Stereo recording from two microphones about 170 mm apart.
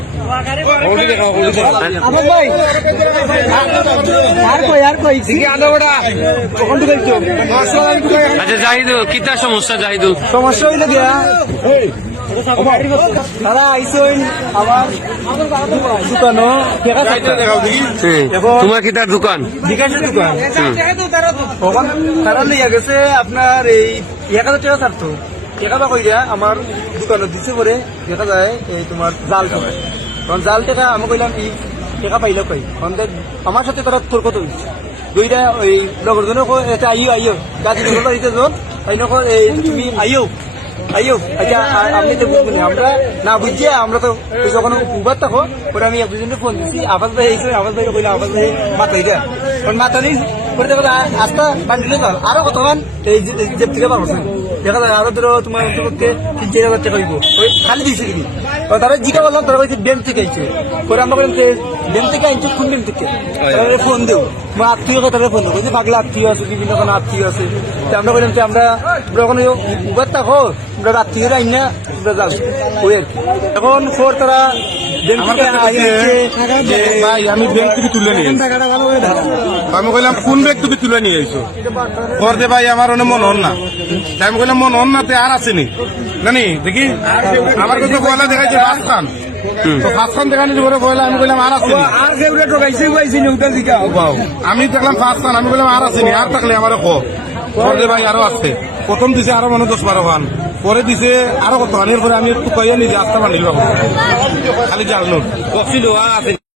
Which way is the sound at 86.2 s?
Centre (ahead or behind).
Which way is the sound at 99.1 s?
40° right (ahead or behind).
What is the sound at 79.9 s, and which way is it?
A man's voice, 25° right (ahead or behind).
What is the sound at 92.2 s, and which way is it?
A man's voice, 45° right (ahead or behind).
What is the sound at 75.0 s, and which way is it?
Speech, 10° right (ahead or behind).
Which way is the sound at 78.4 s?
70° left (ahead or behind).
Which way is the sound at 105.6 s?
55° left (ahead or behind).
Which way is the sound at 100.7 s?
40° right (ahead or behind).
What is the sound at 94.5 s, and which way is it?
A man's voice, 25° right (ahead or behind).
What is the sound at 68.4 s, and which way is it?
A man's voice, 30° right (ahead or behind).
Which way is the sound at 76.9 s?
30° right (ahead or behind).